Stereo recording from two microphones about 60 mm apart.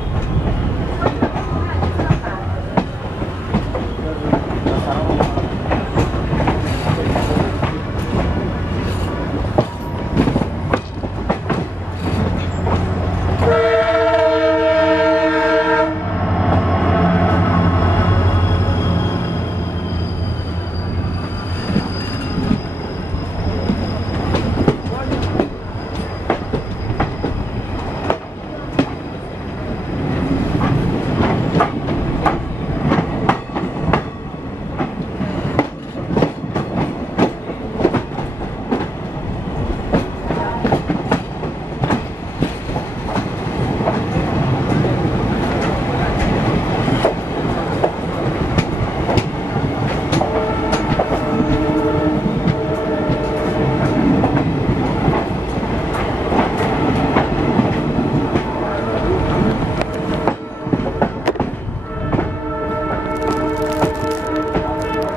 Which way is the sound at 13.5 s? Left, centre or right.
Right.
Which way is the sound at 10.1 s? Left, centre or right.
Left.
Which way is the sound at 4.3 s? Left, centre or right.
Left.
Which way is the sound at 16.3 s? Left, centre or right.
Centre.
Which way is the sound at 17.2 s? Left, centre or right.
Left.